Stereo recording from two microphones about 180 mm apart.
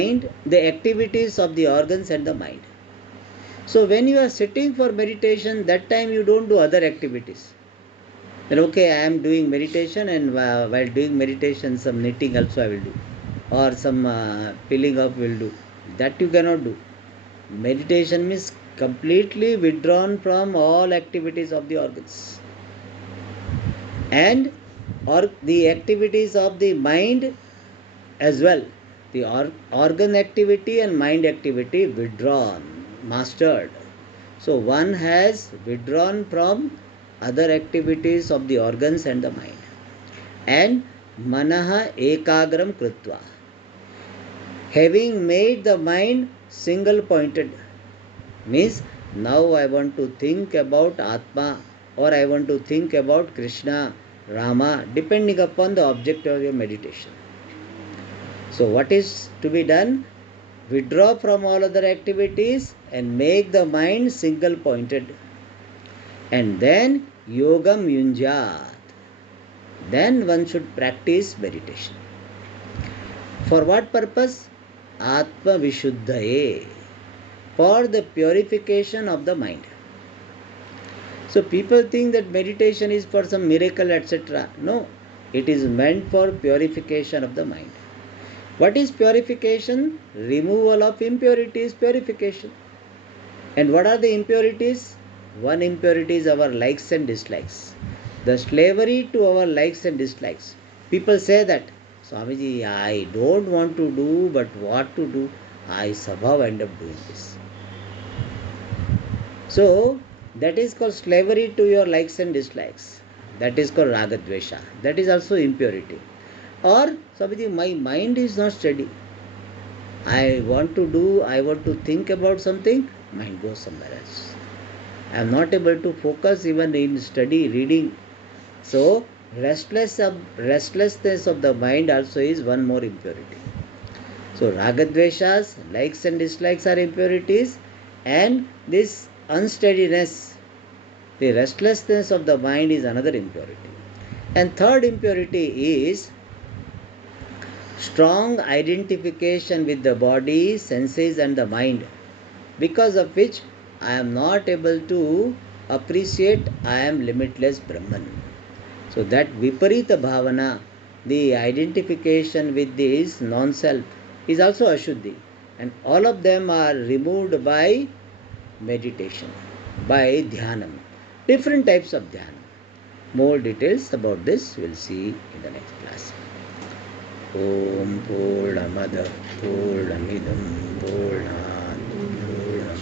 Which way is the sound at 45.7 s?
55° left (ahead or behind).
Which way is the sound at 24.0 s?
60° left (ahead or behind).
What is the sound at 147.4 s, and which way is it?
Speech, 55° left (ahead or behind).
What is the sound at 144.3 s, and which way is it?
Speech, 55° left (ahead or behind).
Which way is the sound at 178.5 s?
60° left (ahead or behind).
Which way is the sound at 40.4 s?
55° left (ahead or behind).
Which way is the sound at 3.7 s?
55° left (ahead or behind).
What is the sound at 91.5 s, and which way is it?
Speech, 55° left (ahead or behind).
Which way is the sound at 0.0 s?
55° left (ahead or behind).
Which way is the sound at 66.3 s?
60° left (ahead or behind).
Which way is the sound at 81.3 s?
55° left (ahead or behind).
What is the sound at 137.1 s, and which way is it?
Speech, 55° left (ahead or behind).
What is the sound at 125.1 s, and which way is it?
Speech, 55° left (ahead or behind).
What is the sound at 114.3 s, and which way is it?
Speech, 60° left (ahead or behind).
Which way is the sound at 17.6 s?
60° left (ahead or behind).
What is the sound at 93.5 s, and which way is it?
Speech, 55° left (ahead or behind).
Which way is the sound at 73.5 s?
55° left (ahead or behind).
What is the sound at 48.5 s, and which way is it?
Speech, 55° left (ahead or behind).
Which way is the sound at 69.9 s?
55° left (ahead or behind).